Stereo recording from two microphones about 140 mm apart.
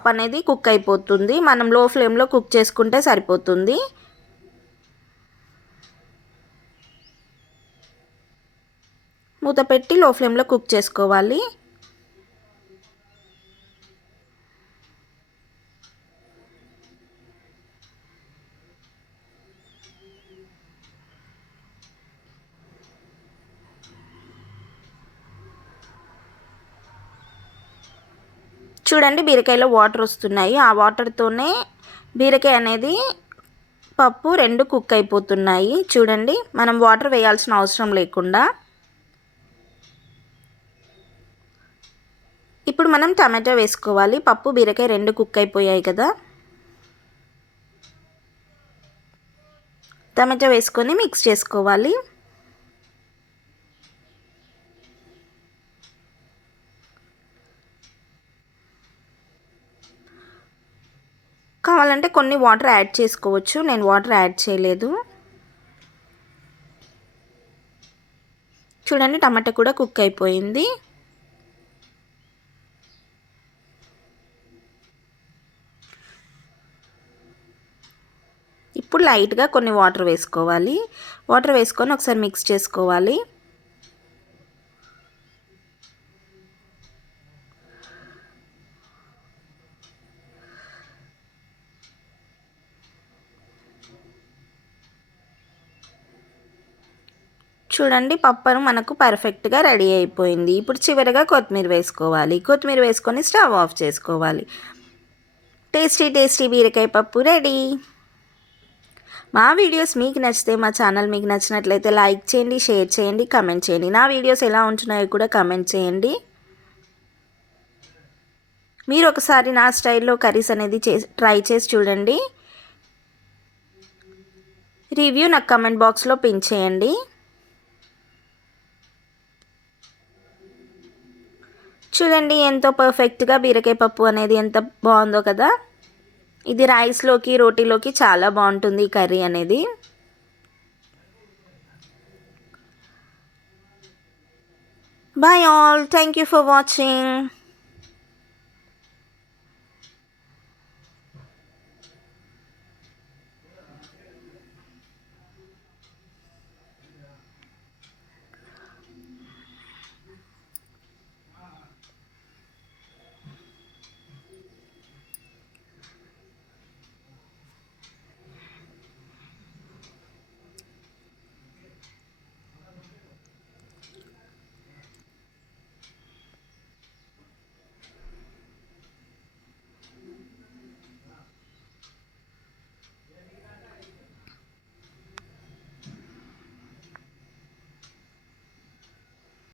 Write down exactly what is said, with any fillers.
అనేది కుక్ అయిపోతుంది. మనం లో ఫ్లేమ్లో కుక్ చేసుకుంటే సరిపోతుంది. మూత పెట్టి లో ఫ్లేమ్లో కుక్ చేసుకోవాలి. చూడండి బీరకాయలో వాటర్ వస్తున్నాయి. ఆ వాటర్తోనే బీరకాయ అనేది పప్పు రెండు కుక్ అయిపోతున్నాయి. చూడండి మనం వాటర్ వేయాల్సిన అవసరం లేకుండా. ఇప్పుడు మనం టమాటో వేసుకోవాలి. పప్పు బీరకాయ రెండు కుక్ అయిపోయాయి కదా. టమాటో వేసుకొని మిక్స్ చేసుకోవాలి. కావాలంటే కొన్ని వాటర్ యాడ్ చేసుకోవచ్చు. నేను వాటర్ యాడ్ చేయలేదు. చూడండి టమాటా కూడా కుక్ అయిపోయింది. ఇప్పుడు లైట్గా కొన్ని వాటర్ వేసుకోవాలి. వాటర్ వేసుకొని ఒకసారి మిక్స్ చేసుకోవాలి. చూడండి పప్పు మనకు పర్ఫెక్ట్గా రెడీ అయిపోయింది. ఇప్పుడు చివరిగా కొత్తిమీర వేసుకోవాలి. కొత్తిమీర వేసుకొని స్టవ్ ఆఫ్ చేసుకోవాలి. టేస్టీ టేస్టీ బీరకాయ పప్పు రెడీ. మా వీడియోస్ మీకు నచ్చితే, మా ఛానల్ మీకు నచ్చినట్లయితే లైక్ చేయండి, షేర్ చేయండి, కమెంట్ చేయండి. నా వీడియోస్ ఎలా ఉంటున్నాయో కూడా కమెంట్ చేయండి. మీరు ఒకసారి నా స్టైల్లో కర్రీస్ అనేది చేసి ట్రై చేసి చూడండి. రివ్యూ నాకు కమెంట్ బాక్స్లో పిన్ చేయండి. చూడండి ఎంతో పర్ఫెక్ట్గా బీరకాయ పప్పు అనేది ఎంత బాగుందో కదా. ఇది రైస్లోకి, రోటీలోకి చాలా బాగుంటుంది ఈ కర్రీ అనేది. Bye all. Thank you for watching.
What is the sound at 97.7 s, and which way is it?
A woman's voice, 15° left (ahead or behind).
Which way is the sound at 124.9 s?
15° left (ahead or behind).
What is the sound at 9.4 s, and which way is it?
Speech, 15° left (ahead or behind).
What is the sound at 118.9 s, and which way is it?
A woman's voice, 15° left (ahead or behind).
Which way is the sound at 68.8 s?
20° left (ahead or behind).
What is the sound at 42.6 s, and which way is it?
Speech, 20° left (ahead or behind).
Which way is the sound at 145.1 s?
20° left (ahead or behind).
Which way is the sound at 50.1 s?
15° left (ahead or behind).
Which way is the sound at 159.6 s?
20° left (ahead or behind).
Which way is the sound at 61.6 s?
15° left (ahead or behind).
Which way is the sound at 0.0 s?
20° left (ahead or behind).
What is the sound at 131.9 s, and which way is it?
A woman's voice, 20° left (ahead or behind).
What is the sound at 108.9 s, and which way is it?
A woman's voice, 20° left (ahead or behind).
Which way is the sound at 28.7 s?
15° left (ahead or behind).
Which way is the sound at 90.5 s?
15° left (ahead or behind).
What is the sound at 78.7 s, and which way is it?
Speech, 20° left (ahead or behind).